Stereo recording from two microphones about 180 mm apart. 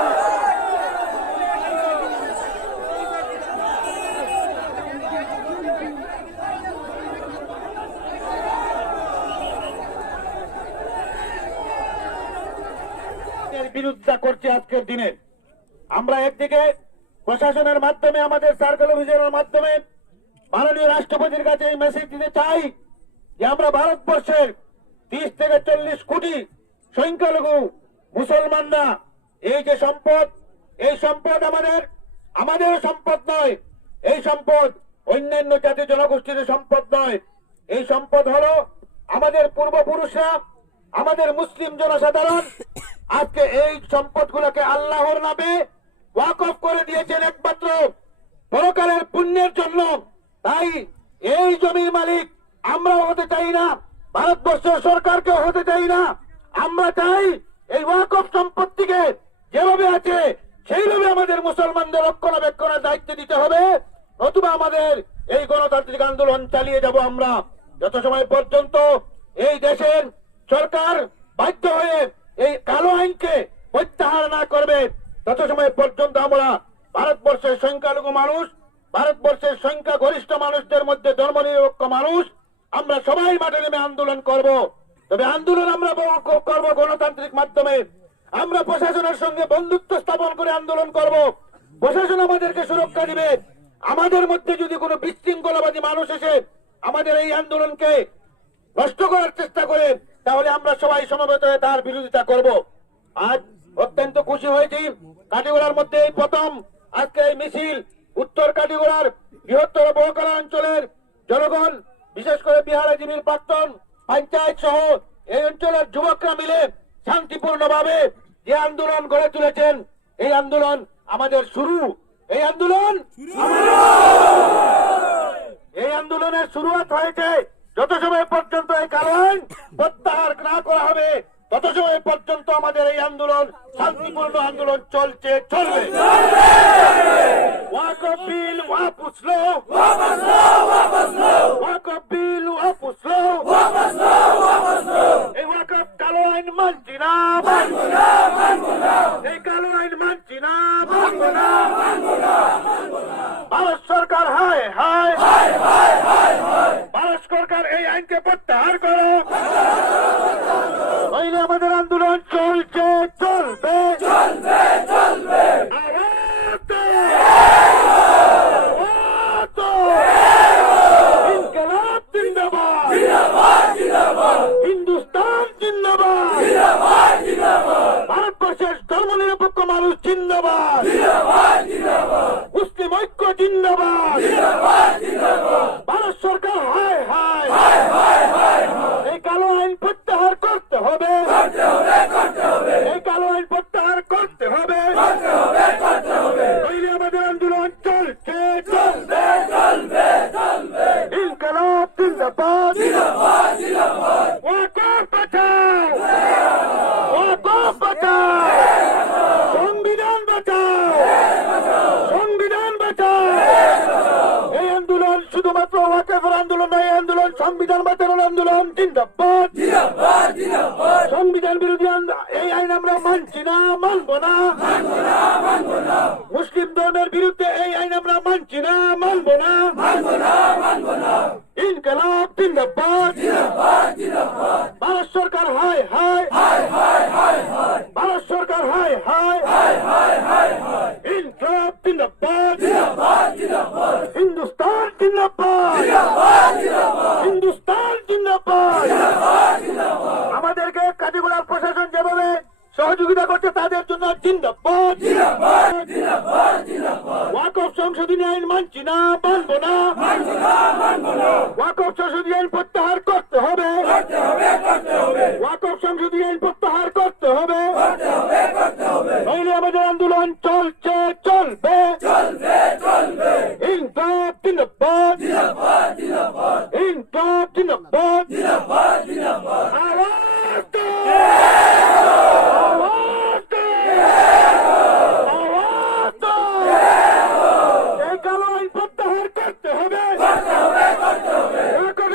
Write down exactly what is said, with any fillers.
বিরোধিতা করছে আজকের দিনে। আমরা একদিকে প্রশাসনের মাধ্যমে আমাদের সার্কেল অফিসারের মাধ্যমে মাননীয় রাষ্ট্রপতির কাছে এই মেসেজ দিতে চাই যে আমরা ভারতবর্ষের তিরিশ থেকে চল্লিশ কোটি সংখ্যালঘু মুসলমানরা এই যে সম্পদ, এই সম্পদ আমাদের আমাদের সম্পদ নয়, এই সম্পদ অন্যান্য জাতি জনগোষ্ঠীর সম্পদ নয়, এই সম্পদ হলো আমাদের পূর্বপুরুষরা, আমাদের মুসলিম জনসাধারণ আজকে এই সম্পদগুলোকে আল্লাহর নামে ওয়াকফ করে দিয়েছেন একমাত্র পরকালের পুণ্যের জন্য। তাই এই জমির মালিক আমরাও হতে চাই না, ভারতবর্ষের সরকারকেও হতে চাই না। আমরা চাই এই ওয়াকফ সম্পত্তিকে যেভাবে আছে সেইভাবে আমাদের মুসলমানদের রক্ষণাবেক্ষণের দায়িত্ব দিতে হবে, নতুবা আমাদের এই গণতান্ত্রিক আন্দোলন চালিয়ে যাব আমরা যত সময় পর্যন্ত এই দেশের সরকার বাধ্য হয়ে এই কালো আইনকে প্রত্যাহার না করবে, তত সময় পর্যন্ত আমরা ভারতবর্ষের সংখ্যালঘু মানুষ, ভারতবর্ষের সংখ্যা গরিষ্ঠ মানুষদের মধ্যে ধর্মনিরপেক্ষ মানুষ আমরা সবাই মাঠে নেমে আন্দোলন করব। তবে আন্দোলন আমরা করব গণতান্ত্রিক মাধ্যমে। আমরা প্রশাসনের সঙ্গে বন্ধুত্ব স্থাপন করে আন্দোলন করব। প্রশাসন আমাদেরকে সুরক্ষা দিবে। আমাদের মধ্যে যদি কোনো বিশৃঙ্খলাবাদী মানুষ এসে আমাদের এই আন্দোলনকে নষ্ট করার চেষ্টা করে, তাহলে আমরা সবাই সমবেত হয়ে তার বিরোধিতা করব। আজ অত্যন্ত খুশি হয়েছি, কাটিগড়ার মধ্যে এই প্রথম আজকে এই মিছিল উত্তর কাটিগড়ার বৃহত্তর বহকালা অঞ্চলের জনগণ, বিশেষ করে বিহারাজিমির প্রাক্তন পঞ্চায়েত সহ এই অঞ্চলের যুবকরা মিলে শান্তিপূর্ণভাবে যে আন্দোলন গড়ে তুলেছেন, এই আন্দোলন আমাদের শুরু। এই আন্দোলন এই আন্দোলনের শুরুয়াত হয়েছে। যত সময় পর্যন্ত এই কালো আইন প্রত্যাহার না করা হবে, তত সময় পর্যন্ত আমাদের এই আন্দোলন শান্তিপূর্ণ আন্দোলন চলছে চলবে। ওয়াকফ বিল ওয়াপস লো, ওয়াপস লো, ওয়াপস লো, ওয়াকফ বিল ওয়াপস লো, ওয়াপস লো, ওয়াপস লো। এই ওয়াকফ কালো আইন মানছি না, মানবো না, মানবো না। এই কালো আইন মানছি না, মানবো না, মানবো না, মানবো না। ভারত সরকার হায় হায় হায় হায় হায় হায়, ভারত সরকার এই আইনকে প্রত্যাহার করো, নইলে আমাদের আন্দোলন চলছে চলবে চলবে চলবে। ইনকলাব জিন্দাবাদ, হিন্দুস্তান জিন্দাবাদ, ভারতবর্ষের ধর্মনিরপেক্ষ মানুষ জিন্দাবাদ, মুসলিম ঐক্য জিন্দাবাদ। ভারত সরকার হায় হায় হায় হায় হায়, এই কালো আইন প্রত্যাহার করতে হবে, এই কালো আইন প্রত্যাহার করতে হবে, নইলে আমাদের আন্দোলন চলছে চলবে চলবে চলবে। ইনকলাব জিন্দাবাদ, ওয়াকফ বাঁচাও, ওয়াকফ বাঁচাও, সংবিধান বাঁচাও, সংবিধান বাঁচাও। এই আন্দোলন শুধুমাত্র ওয়াকফের আন্দোলন নয়, এই আন্দোলন সংবিধান বাঁচানোর আন্দোলন। জিন্দাবাদ, সংবিধান বিরোধী এই আইন আমরা মানছি না, মানবো না, মুসলিম ধর্মের বিরুদ্ধে এই আইন আমরা মানছি না, মানবো না, ইনকলাব জিন্দাবাদ, ভারত সরকার হায় হায় হায় হায় হায়, ভারত সরকার হায় হায় হায় হায় হায়, ইনকলাব জিন্দাবাদ, হিন্দুস্তান জিন্দাবাদ, হিন্দুস্তান জিন্দাবাদ। আমাদেরকে কাটিগড়ার প্রশাসন যেভাবে সহযোগিতা করছে তাদের জন্য জিন্দাবাদ। ওয়াকফ সংশোধনী আইন মানছি না, মানবো না, ওয়াকফ সংশোধনী আইন প্রত্যাহার করতে হবে, ওয়াকফ সংশোধনী আইন প্রত্যাহার করতে হবে, নইলে আমাদের আন্দোলন চলছে চলবে চলবে চলবে। ইনকলাব জিন্দাবাদ, ইনকলাব জিন্দাবাদ, আওয়াজ দে, আওয়াজ দে, আওয়াজ দে। এই কালো আইন প্রত্যাহার করতে হবে,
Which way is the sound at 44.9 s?
30° left (ahead or behind).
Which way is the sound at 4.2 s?
60° right (ahead or behind).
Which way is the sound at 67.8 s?
30° left (ahead or behind).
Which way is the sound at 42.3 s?
10° left (ahead or behind).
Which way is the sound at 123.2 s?
55° left (ahead or behind).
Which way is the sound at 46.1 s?
30° left (ahead or behind).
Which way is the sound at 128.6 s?
20° left (ahead or behind).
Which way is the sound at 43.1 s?
30° left (ahead or behind).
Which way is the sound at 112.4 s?
25° left (ahead or behind).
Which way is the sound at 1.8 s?
60° right (ahead or behind).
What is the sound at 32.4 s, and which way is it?
A man's voice, 55° left (ahead or behind).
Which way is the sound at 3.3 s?
40° right (ahead or behind).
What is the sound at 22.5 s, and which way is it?
A man's voice, 35° left (ahead or behind).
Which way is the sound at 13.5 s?
35° left (ahead or behind).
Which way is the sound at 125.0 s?
20° left (ahead or behind).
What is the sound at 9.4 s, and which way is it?
Chatter, 60° right (ahead or behind).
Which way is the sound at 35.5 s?
65° left (ahead or behind).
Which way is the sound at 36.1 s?
50° left (ahead or behind).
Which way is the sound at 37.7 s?
45° left (ahead or behind).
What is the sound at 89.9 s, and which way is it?
A man's voice, 30° left (ahead or behind).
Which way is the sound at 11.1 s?
60° right (ahead or behind).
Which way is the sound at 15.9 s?
35° left (ahead or behind).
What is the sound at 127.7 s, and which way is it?
Speech, centre (ahead or behind).